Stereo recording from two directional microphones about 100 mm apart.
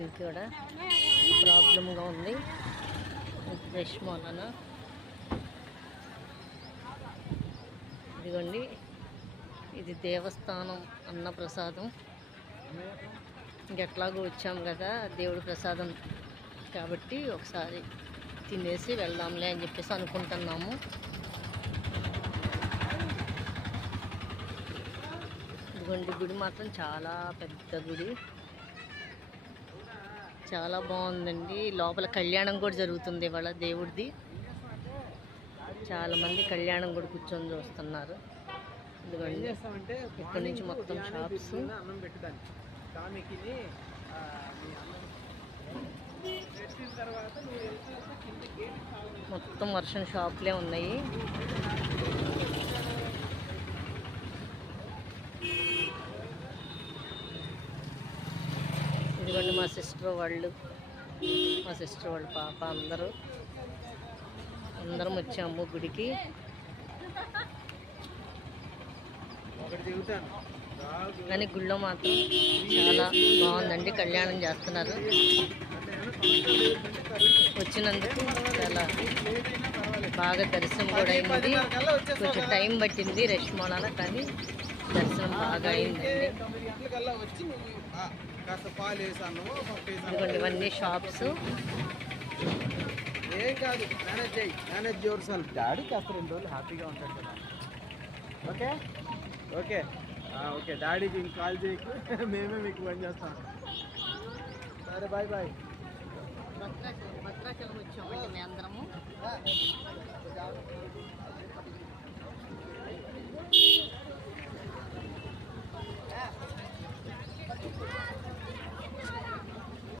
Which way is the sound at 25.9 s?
35° left (ahead or behind).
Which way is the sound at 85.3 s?
5° left (ahead or behind).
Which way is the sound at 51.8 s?
20° left (ahead or behind).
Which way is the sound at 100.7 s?
10° right (ahead or behind).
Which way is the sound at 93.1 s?
Centre (ahead or behind).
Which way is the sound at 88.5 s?
5° left (ahead or behind).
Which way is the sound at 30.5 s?
15° left (ahead or behind).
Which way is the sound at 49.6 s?
5° right (ahead or behind).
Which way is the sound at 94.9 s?
35° left (ahead or behind).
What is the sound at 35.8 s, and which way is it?
Speech, 10° left (ahead or behind).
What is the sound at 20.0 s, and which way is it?
Speech, 15° left (ahead or behind).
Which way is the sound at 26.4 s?
20° left (ahead or behind).